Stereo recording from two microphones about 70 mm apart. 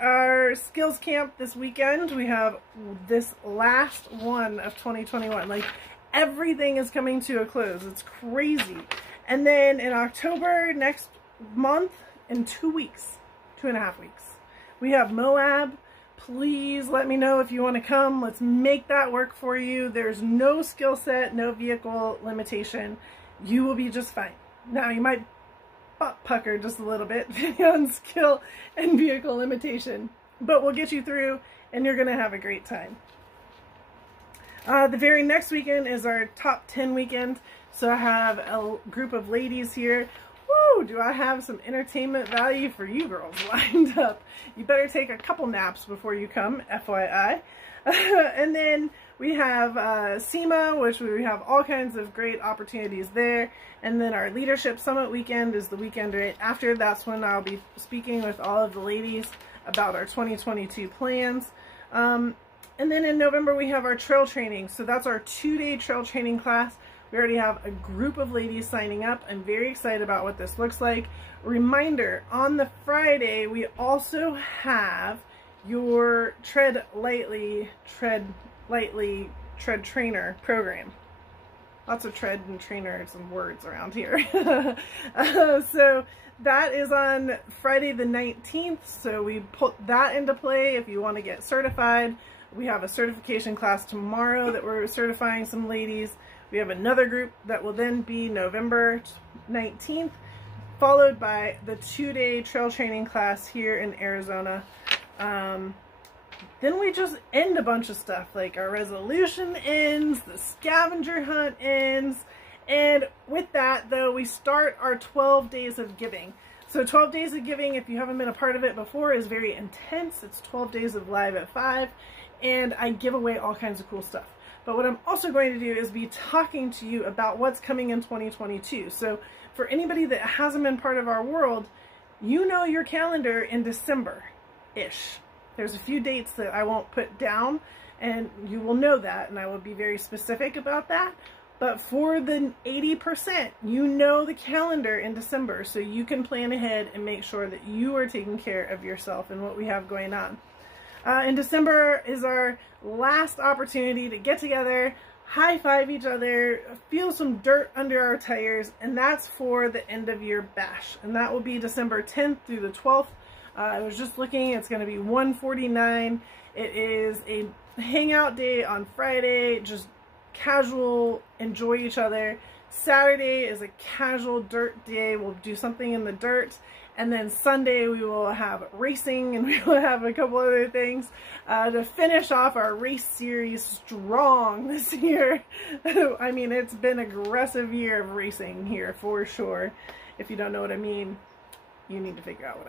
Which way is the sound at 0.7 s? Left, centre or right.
Left.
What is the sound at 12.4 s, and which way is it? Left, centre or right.
A woman's voice, left.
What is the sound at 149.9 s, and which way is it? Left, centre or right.
A woman's voice, left.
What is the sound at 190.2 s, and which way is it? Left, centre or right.
Speech, left.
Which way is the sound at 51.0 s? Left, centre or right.
Left.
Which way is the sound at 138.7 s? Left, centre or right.
Left.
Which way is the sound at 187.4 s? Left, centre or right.
Left.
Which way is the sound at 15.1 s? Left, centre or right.
Left.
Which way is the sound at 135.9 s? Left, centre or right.
Left.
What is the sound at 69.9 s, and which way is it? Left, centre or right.
Speech, left.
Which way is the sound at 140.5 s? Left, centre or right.
Left.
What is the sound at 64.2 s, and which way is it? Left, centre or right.
A woman's voice, left.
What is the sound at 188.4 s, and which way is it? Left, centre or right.
A woman's voice, left.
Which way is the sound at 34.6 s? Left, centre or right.
Left.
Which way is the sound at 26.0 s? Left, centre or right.
Left.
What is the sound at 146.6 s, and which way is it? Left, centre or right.
Speech, left.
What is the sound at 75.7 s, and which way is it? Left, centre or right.
Speech, left.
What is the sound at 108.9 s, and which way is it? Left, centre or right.
Speech, left.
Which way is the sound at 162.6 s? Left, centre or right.
Left.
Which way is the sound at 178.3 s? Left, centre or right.
Left.